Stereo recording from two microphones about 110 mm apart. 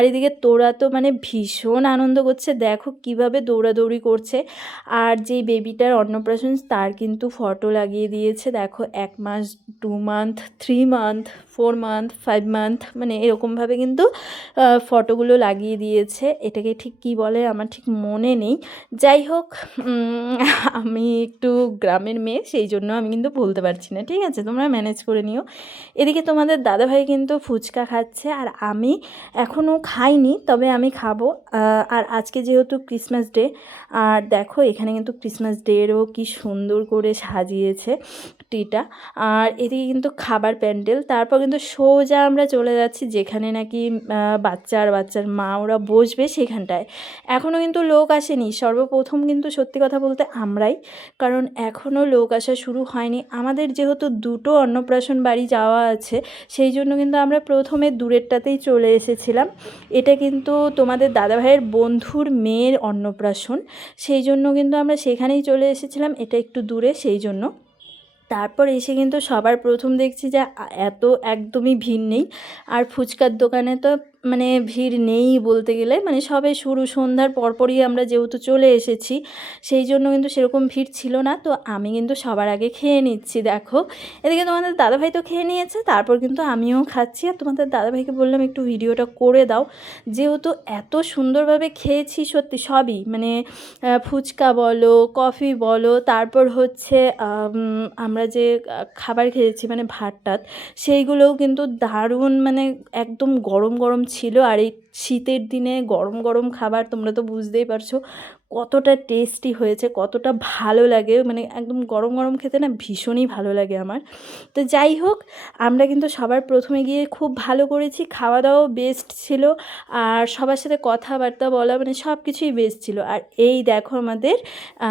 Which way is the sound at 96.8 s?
20° right (ahead or behind).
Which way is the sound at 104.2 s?
Centre (ahead or behind).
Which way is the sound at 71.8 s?
10° right (ahead or behind).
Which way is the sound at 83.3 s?
5° right (ahead or behind).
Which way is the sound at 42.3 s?
Centre (ahead or behind).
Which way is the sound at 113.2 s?
15° right (ahead or behind).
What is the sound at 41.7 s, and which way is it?
Speech, 5° right (ahead or behind).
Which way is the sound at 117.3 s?
10° right (ahead or behind).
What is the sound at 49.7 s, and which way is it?
Speech, 10° right (ahead or behind).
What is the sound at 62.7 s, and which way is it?
A woman's voice, 5° left (ahead or behind).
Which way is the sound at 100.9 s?
5° right (ahead or behind).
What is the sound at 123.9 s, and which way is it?
Speech, centre (ahead or behind).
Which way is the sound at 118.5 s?
10° right (ahead or behind).